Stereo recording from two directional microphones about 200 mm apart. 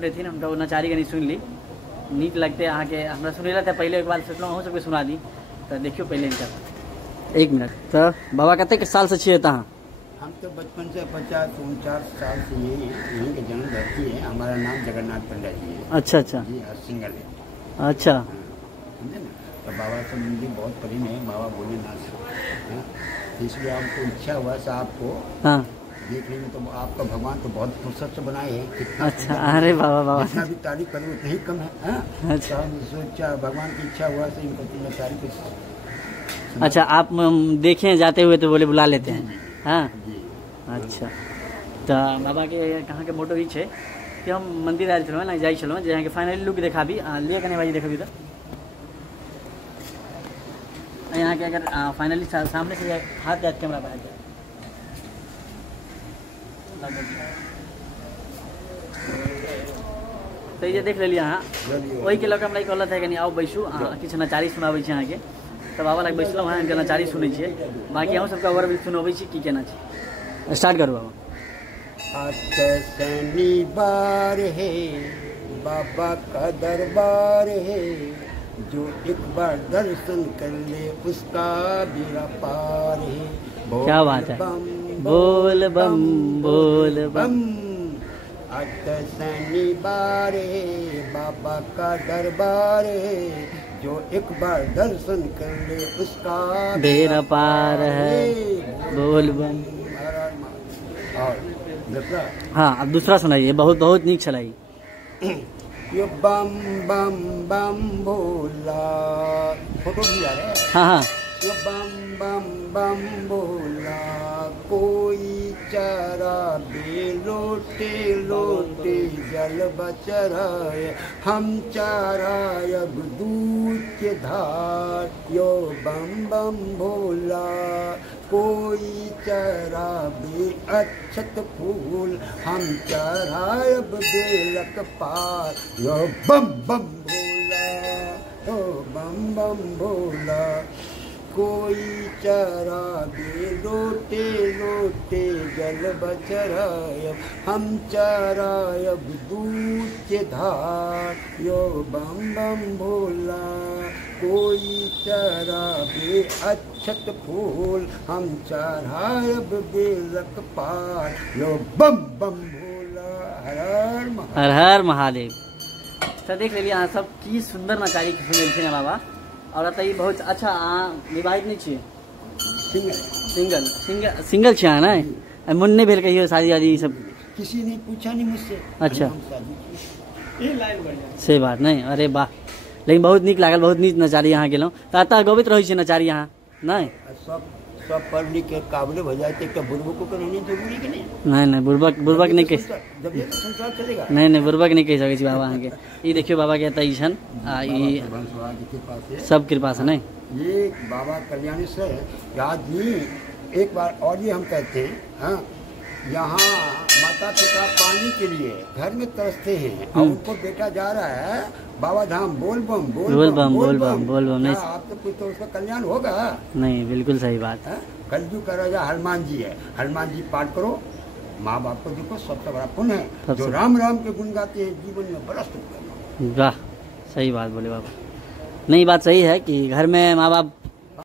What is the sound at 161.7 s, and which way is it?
A man's voice, 5° right (ahead or behind).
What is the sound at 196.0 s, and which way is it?
Speech, 5° right (ahead or behind).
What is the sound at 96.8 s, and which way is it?
Speech, 10° right (ahead or behind).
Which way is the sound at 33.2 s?
5° right (ahead or behind).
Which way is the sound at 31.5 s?
5° right (ahead or behind).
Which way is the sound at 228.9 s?
15° right (ahead or behind).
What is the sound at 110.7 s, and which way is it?
Speech, 20° right (ahead or behind).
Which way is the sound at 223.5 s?
5° right (ahead or behind).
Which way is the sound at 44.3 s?
Centre (ahead or behind).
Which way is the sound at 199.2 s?
5° right (ahead or behind).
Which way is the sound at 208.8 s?
Centre (ahead or behind).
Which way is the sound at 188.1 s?
Centre (ahead or behind).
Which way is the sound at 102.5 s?
15° right (ahead or behind).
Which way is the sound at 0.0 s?
Centre (ahead or behind).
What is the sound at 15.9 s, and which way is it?
Speech, 10° left (ahead or behind).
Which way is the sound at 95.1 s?
Centre (ahead or behind).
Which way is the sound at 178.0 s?
Centre (ahead or behind).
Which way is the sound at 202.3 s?
Centre (ahead or behind).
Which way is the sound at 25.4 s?
15° left (ahead or behind).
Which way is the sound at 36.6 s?
10° left (ahead or behind).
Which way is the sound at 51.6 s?
Centre (ahead or behind).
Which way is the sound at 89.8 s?
5° left (ahead or behind).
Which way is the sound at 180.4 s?
35° left (ahead or behind).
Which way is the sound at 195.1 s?
15° left (ahead or behind).